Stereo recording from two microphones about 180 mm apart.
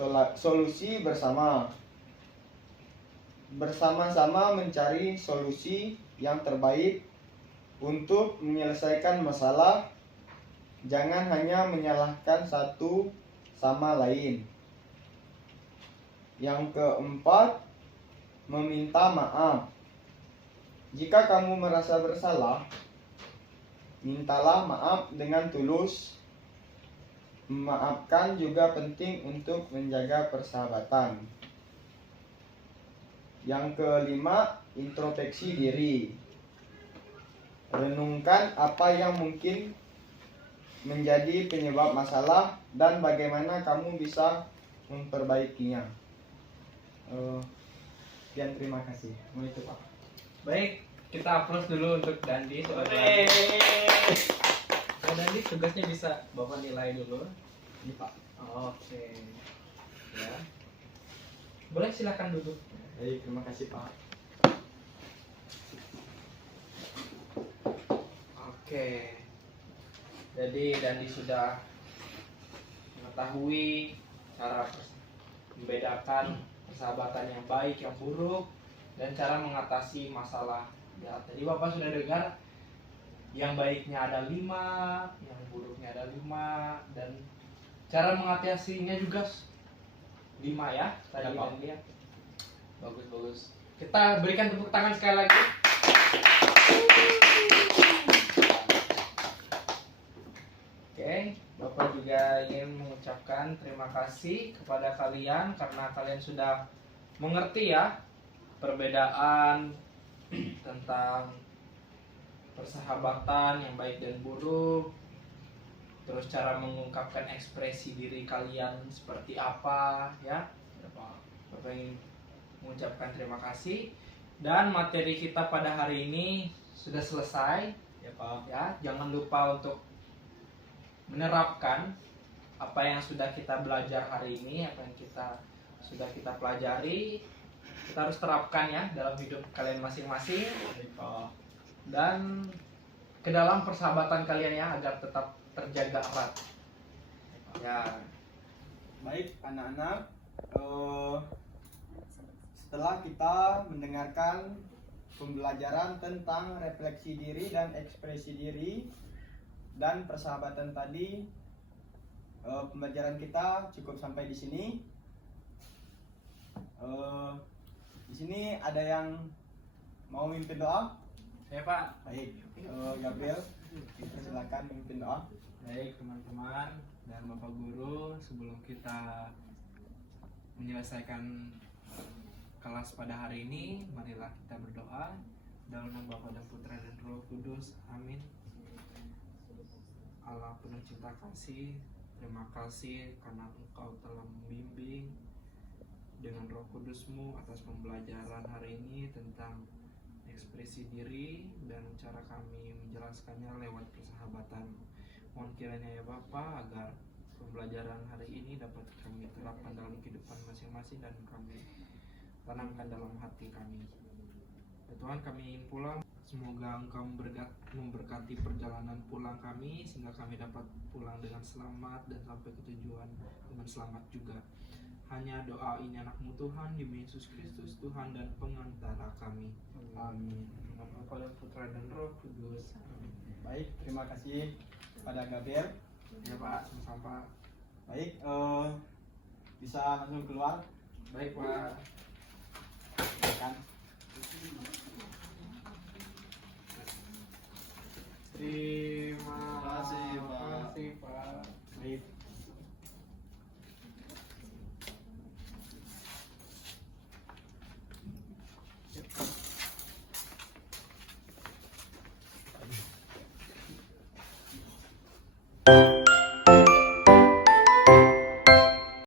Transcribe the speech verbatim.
Solusi bersama. Bersama-sama mencari solusi yang terbaik untuk menyelesaikan masalah. Jangan hanya menyalahkan satu sama lain. Yang keempat, meminta maaf. Jika kamu merasa bersalah, mintalah maaf dengan tulus. Memaafkan juga penting untuk menjaga persahabatan. Yang kelima, introspeksi diri. Renungkan apa yang mungkin menjadi penyebab masalah dan bagaimana kamu bisa memperbaikinya. Uh, Sekian, terima kasih. Mau itu Pak. Baik, kita aplaus dulu untuk Dandi. Nah, Dandi tugasnya bisa Bapak nilai dulu. Ini Pak. Oke. Ya. Boleh silakan duduk. Baik, terima kasih Pak. Oke. Jadi Dandi sudah mengetahui cara membedakan persahabatan yang baik, yang buruk, dan cara mengatasi masalah. Ya, tadi Bapak sudah dengar yang baiknya ada lima, yang buruknya ada lima, dan cara mengatasinya juga lima ya. Tadi Dandi ya. Bagus-bagus. Kita berikan tepuk tangan sekali lagi. Oke, Bapak juga ingin mengucapkan terima kasih kepada kalian karena kalian sudah mengerti ya perbedaan tentang persahabatan yang baik dan buruk, terus cara mengungkapkan ekspresi diri kalian seperti apa ya. Bapak ingin mengucapkan terima kasih, dan materi kita pada hari ini sudah selesai ya Pak ya. Jangan lupa untuk menerapkan apa yang sudah kita belajar hari ini, apa yang kita sudah kita pelajari, kita harus terapkan ya dalam hidup kalian masing-masing dan ke dalam persahabatan kalian ya, agar tetap terjaga erat ya. Baik anak-anak, uh, setelah kita mendengarkan pembelajaran tentang refleksi diri dan ekspresi diri dan persahabatan tadi, uh, pembelajaran kita cukup sampai di sini. Uh, di sini ada yang mau mimpin doa? Saya Pak. Baik, uh, Gabriel, silakan mimpin doa. Baik teman-teman dan Bapak Guru, sebelum kita menyelesaikan kelas pada hari ini, marilah kita berdoa. Dalam nama Bapa dan Putra dan Roh Kudus, amin. Allah penuh cinta kasih, terima kasih karena Engkau telah membimbing dengan Roh Kudus-Mu atas pembelajaran hari ini tentang ekspresi diri dan cara kami menjelaskannya lewat persahabatan. Mohon kiranya ya Bapa, agar pembelajaran hari ini dapat kami terapkan dalam kehidupan masing-masing dan kami tanamkan dalam hati kami. Ya Tuhan, kami ingin pulang. Semoga Engkau memberkati perjalanan pulang kami, sehingga kami dapat pulang dengan selamat dan sampai ke tujuan dengan selamat juga. Hanya doa ini anak-Mu Tuhan, demi Yesus Kristus, Tuhan dan pengantara kami. Amin. Bapa dan Putra dan Roh Kudus. Amin. Baik, terima kasih kepada Gabriel. Ya Pak, sama-sama. Baik, uh, bisa langsung keluar. Baik Pak. Silakan. Terima kasih Pak. Terima kasih Pak. Baik.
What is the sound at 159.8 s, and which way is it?
Speech, 15° left (ahead or behind).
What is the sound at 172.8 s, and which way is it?
Speech, 15° left (ahead or behind).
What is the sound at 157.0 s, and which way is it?
Speech, 15° left (ahead or behind).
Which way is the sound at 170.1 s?
15° left (ahead or behind).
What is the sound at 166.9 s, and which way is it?
Speech, 15° left (ahead or behind).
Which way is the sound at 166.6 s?
15° left (ahead or behind).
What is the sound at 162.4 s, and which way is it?
Speech, 15° left (ahead or behind).